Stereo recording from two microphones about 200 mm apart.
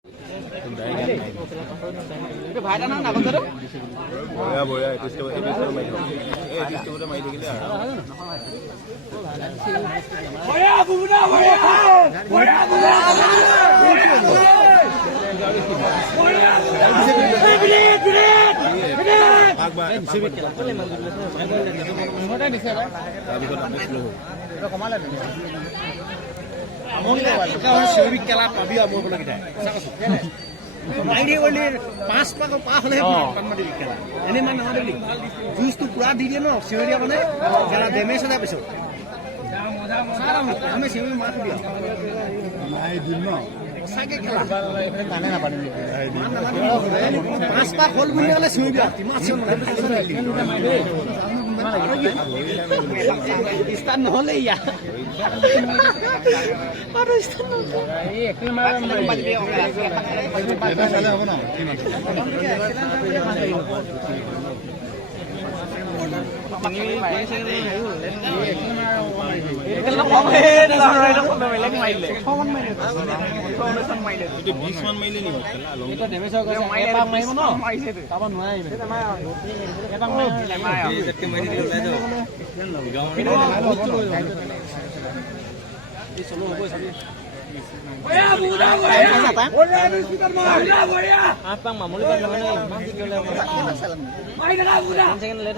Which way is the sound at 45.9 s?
55° right (ahead or behind).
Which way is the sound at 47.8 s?
55° right (ahead or behind).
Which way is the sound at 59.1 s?
35° right (ahead or behind).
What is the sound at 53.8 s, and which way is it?
Speech, 55° right (ahead or behind).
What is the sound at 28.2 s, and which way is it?
Speech, 55° right (ahead or behind).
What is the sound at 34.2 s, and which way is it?
A man's voice, 50° right (ahead or behind).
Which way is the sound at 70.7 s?
30° right (ahead or behind).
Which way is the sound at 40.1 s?
50° right (ahead or behind).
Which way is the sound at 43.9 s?
50° right (ahead or behind).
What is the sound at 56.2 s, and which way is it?
Speech, 45° right (ahead or behind).